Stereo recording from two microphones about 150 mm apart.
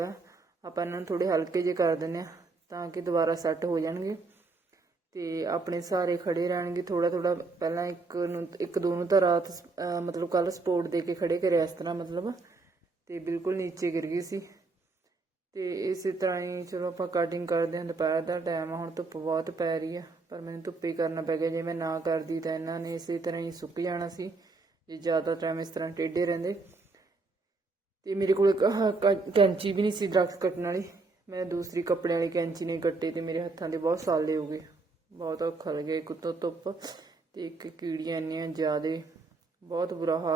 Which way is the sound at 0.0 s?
20° right (ahead or behind).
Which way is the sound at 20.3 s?
25° right (ahead or behind).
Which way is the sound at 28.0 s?
25° right (ahead or behind).